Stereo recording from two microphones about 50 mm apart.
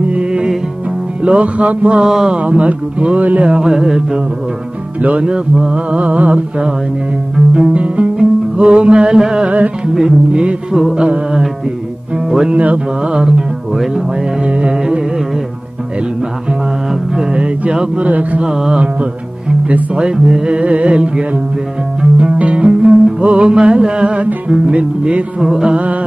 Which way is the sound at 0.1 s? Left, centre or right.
Centre.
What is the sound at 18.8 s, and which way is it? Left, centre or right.
Music, right.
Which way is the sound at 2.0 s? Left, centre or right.
Centre.